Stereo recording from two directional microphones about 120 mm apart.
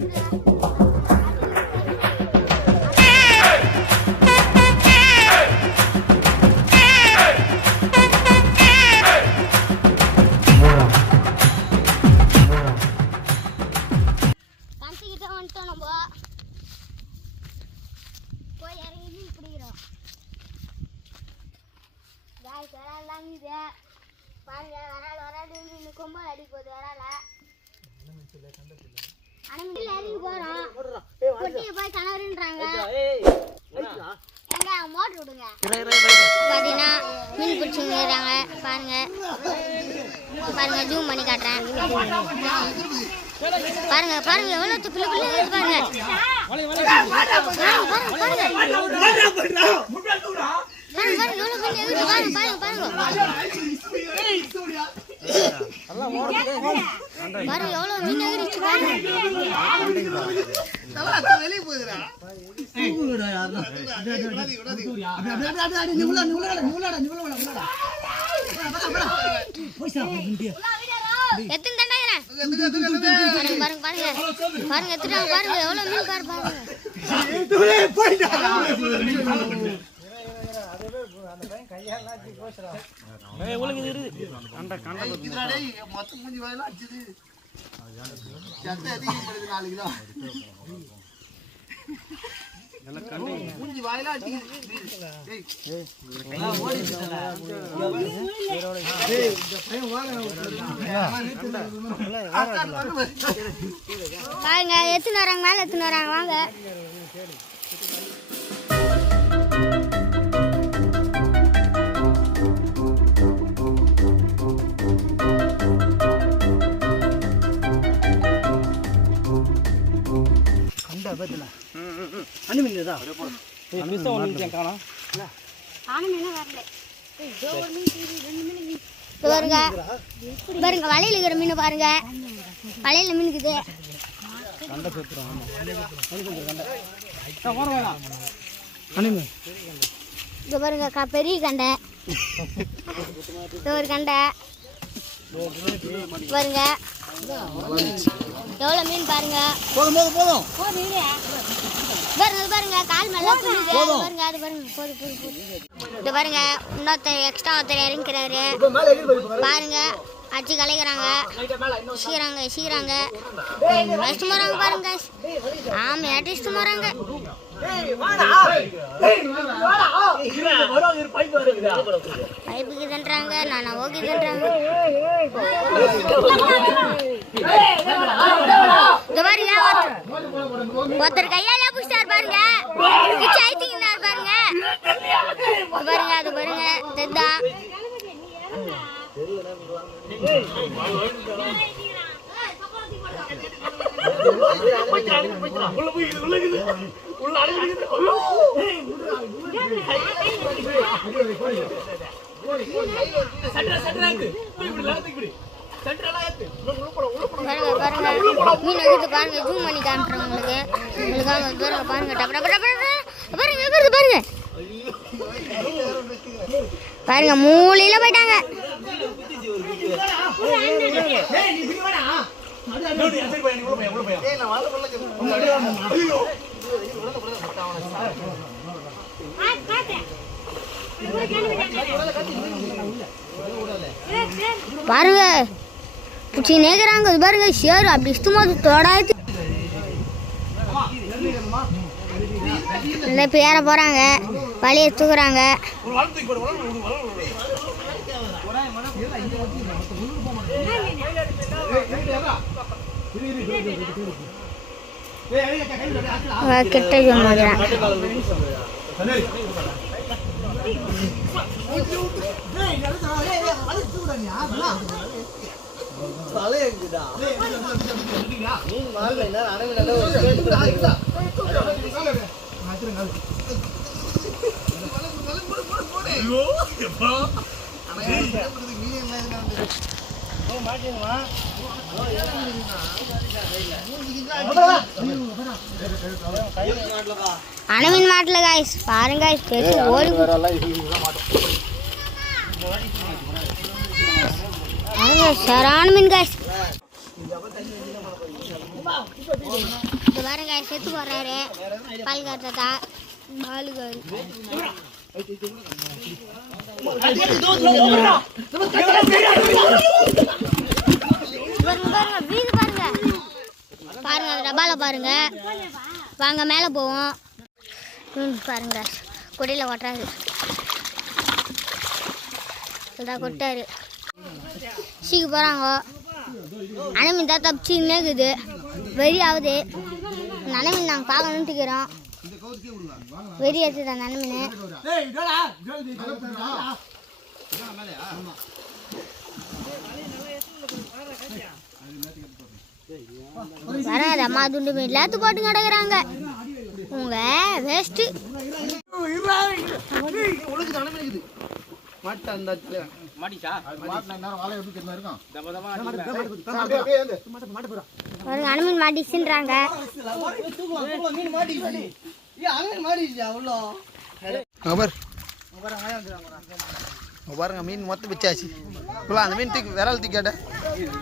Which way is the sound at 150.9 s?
45° right (ahead or behind).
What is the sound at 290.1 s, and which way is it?
Speech, 10° left (ahead or behind).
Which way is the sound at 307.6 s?
45° right (ahead or behind).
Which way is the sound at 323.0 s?
Centre (ahead or behind).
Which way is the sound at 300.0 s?
Centre (ahead or behind).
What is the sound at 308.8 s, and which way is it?
Speech, 20° right (ahead or behind).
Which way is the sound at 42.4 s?
5° right (ahead or behind).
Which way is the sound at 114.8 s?
Centre (ahead or behind).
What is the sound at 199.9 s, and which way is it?
Speech, centre (ahead or behind).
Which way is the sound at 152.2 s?
Centre (ahead or behind).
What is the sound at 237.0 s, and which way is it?
Speech, 25° right (ahead or behind).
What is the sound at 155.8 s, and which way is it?
Speech, centre (ahead or behind).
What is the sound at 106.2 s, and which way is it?
Speech, 30° left (ahead or behind).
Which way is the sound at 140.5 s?
20° left (ahead or behind).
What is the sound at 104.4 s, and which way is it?
A child's voice, 5° left (ahead or behind).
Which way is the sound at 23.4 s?
30° right (ahead or behind).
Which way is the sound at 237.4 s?
10° right (ahead or behind).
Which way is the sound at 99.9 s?
10° right (ahead or behind).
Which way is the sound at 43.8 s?
Centre (ahead or behind).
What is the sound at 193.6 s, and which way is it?
Snicker, centre (ahead or behind).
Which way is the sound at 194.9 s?
15° right (ahead or behind).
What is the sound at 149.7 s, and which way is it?
Speech, 35° right (ahead or behind).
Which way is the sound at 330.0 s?
35° right (ahead or behind).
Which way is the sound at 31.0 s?
15° right (ahead or behind).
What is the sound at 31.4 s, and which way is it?
A child's voice, 30° right (ahead or behind).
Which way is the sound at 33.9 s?
10° right (ahead or behind).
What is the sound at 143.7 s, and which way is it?
Speech, centre (ahead or behind).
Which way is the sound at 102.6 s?
10° right (ahead or behind).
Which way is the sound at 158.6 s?
5° left (ahead or behind).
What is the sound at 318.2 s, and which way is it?
Speech, 10° left (ahead or behind).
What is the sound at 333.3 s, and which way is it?
Speech, 25° right (ahead or behind).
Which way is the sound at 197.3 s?
Centre (ahead or behind).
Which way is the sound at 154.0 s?
15° right (ahead or behind).